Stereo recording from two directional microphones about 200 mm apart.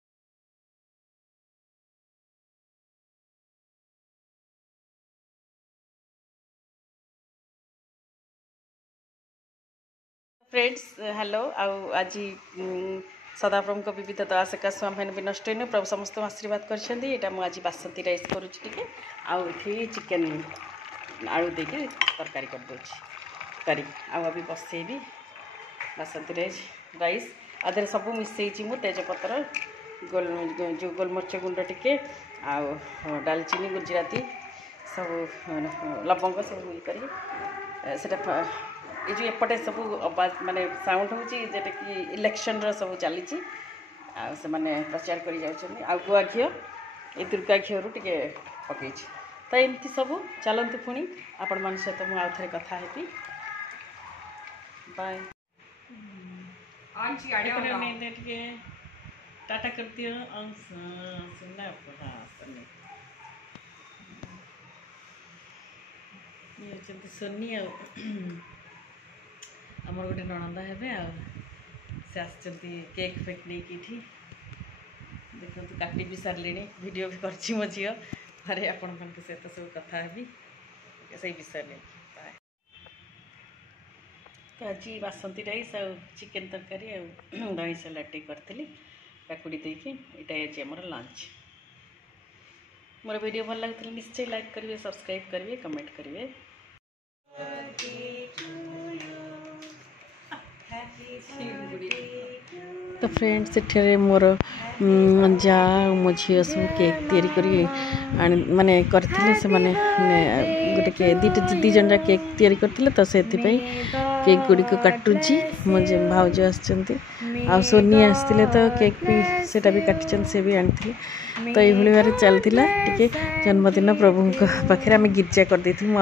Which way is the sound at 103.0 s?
20° left (ahead or behind).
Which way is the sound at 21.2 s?
Centre (ahead or behind).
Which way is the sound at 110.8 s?
20° left (ahead or behind).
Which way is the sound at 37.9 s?
5° right (ahead or behind).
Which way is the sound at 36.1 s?
10° right (ahead or behind).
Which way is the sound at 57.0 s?
15° left (ahead or behind).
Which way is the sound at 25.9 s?
Centre (ahead or behind).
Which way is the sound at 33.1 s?
5° right (ahead or behind).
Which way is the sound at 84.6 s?
10° right (ahead or behind).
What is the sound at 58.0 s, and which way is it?
Speech, 40° left (ahead or behind).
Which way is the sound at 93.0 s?
5° right (ahead or behind).